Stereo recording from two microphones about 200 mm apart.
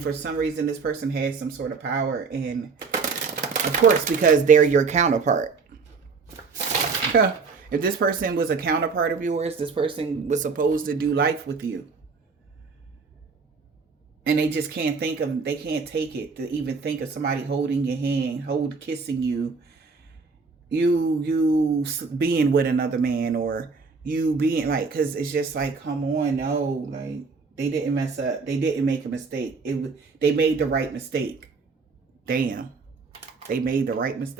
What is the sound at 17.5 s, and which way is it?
Speech, 55° right (ahead or behind).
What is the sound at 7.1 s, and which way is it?
Speech, 45° right (ahead or behind).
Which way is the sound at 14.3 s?
50° right (ahead or behind).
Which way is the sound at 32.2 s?
45° right (ahead or behind).